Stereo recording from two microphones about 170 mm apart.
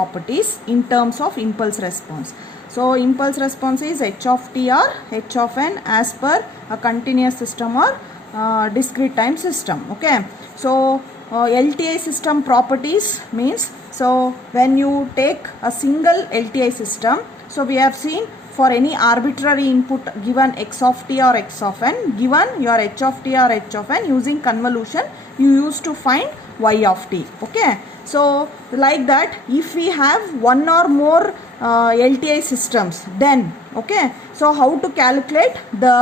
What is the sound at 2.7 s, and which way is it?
Speech, 20° left (ahead or behind).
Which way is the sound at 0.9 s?
25° left (ahead or behind).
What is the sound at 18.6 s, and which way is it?
A woman's voice, 20° left (ahead or behind).